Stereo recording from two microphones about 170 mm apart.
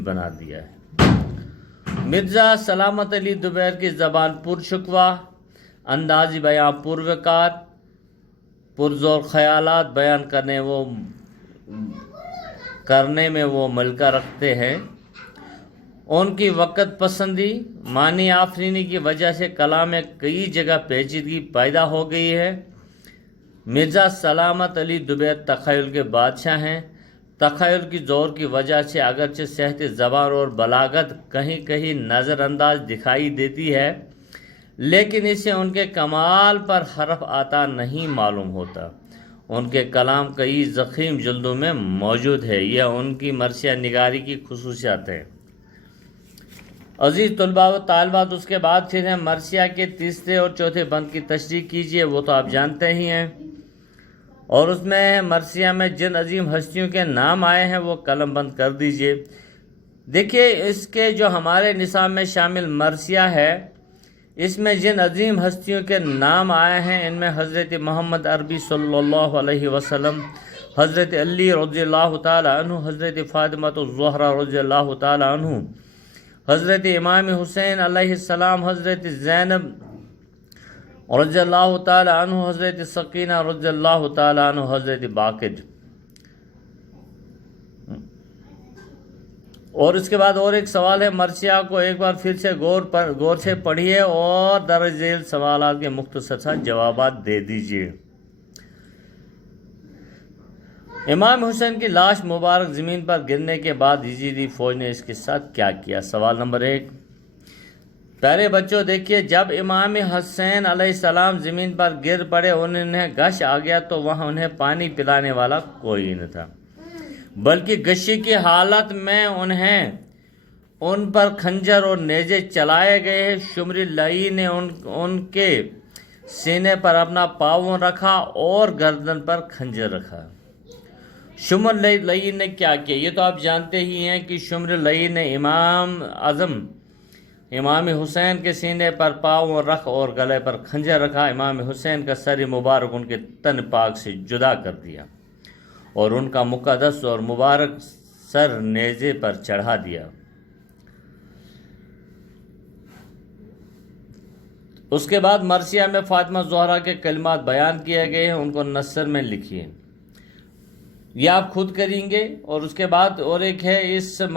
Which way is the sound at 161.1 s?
25° left (ahead or behind).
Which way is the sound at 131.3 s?
15° left (ahead or behind).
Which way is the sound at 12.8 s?
20° left (ahead or behind).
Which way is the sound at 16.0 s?
20° left (ahead or behind).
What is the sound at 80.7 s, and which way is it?
A man's voice, 15° left (ahead or behind).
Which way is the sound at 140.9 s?
20° left (ahead or behind).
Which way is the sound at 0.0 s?
20° left (ahead or behind).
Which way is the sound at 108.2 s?
25° left (ahead or behind).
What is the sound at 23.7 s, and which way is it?
A man's voice, 20° left (ahead or behind).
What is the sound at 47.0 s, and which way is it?
A man's voice, 20° left (ahead or behind).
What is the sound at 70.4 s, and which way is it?
A man's voice, 20° left (ahead or behind).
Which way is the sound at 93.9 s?
15° left (ahead or behind).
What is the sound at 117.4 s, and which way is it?
A man's voice, 20° left (ahead or behind).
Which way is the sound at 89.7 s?
15° left (ahead or behind).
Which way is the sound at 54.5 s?
15° left (ahead or behind).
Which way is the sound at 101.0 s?
15° left (ahead or behind).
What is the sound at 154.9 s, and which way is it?
A man's voice, 20° left (ahead or behind).